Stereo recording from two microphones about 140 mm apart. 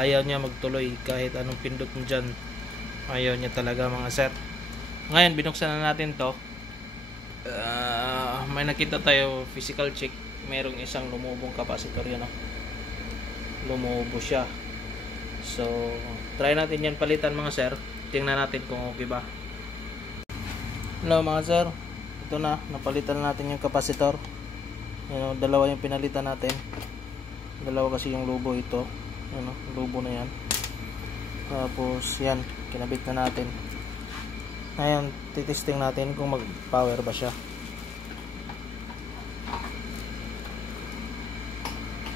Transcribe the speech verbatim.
ayaw niya magtuloy kahit anong pindot mo dyan. Ayaw niya talaga mga sir. Ngayon binuksan na natin to. Uh, may nakita tayo physical check. Merong isang lumubong capacitor yan. Oh. Lumubo siya. So try natin yan palitan mga sir. Tingnan natin kung okay ba. Hello mga sir. Ito na. Napalitan natin yung capacitor. You know, dalawa yung pinalitan natin. Dalawa kasi yung lubo ito. You know, lubo na yan. Tapos yan, kinabit na natin. Ngayon, titesting natin kung mag-power ba siya.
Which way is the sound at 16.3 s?
Centre (ahead or behind).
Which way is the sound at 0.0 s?
Centre (ahead or behind).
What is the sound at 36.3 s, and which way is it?
Speech, 15° left (ahead or behind).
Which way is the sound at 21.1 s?
5° left (ahead or behind).